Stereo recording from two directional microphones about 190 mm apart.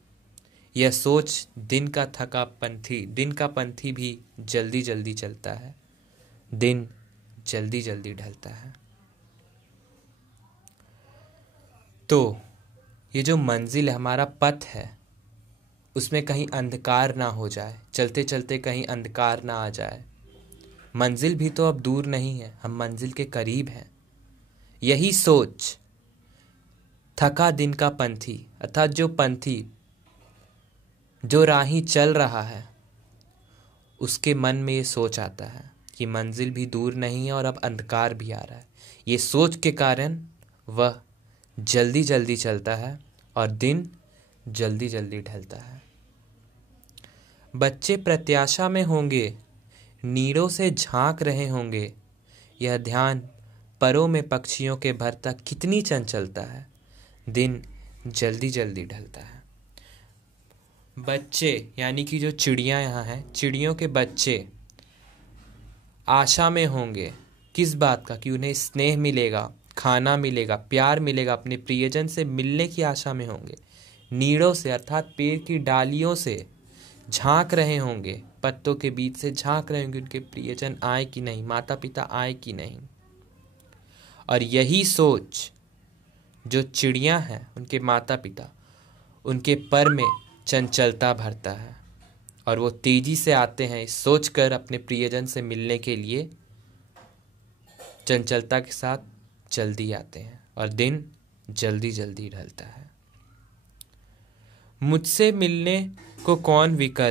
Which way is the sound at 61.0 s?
35° right (ahead or behind).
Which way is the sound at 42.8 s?
15° right (ahead or behind).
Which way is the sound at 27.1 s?
20° right (ahead or behind).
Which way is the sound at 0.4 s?
20° right (ahead or behind).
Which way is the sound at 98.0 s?
20° right (ahead or behind).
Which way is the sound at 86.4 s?
20° right (ahead or behind).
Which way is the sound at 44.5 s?
10° right (ahead or behind).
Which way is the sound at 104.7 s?
20° right (ahead or behind).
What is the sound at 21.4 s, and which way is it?
Speech, 15° right (ahead or behind).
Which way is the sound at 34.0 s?
15° right (ahead or behind).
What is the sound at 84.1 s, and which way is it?
Speech, 25° right (ahead or behind).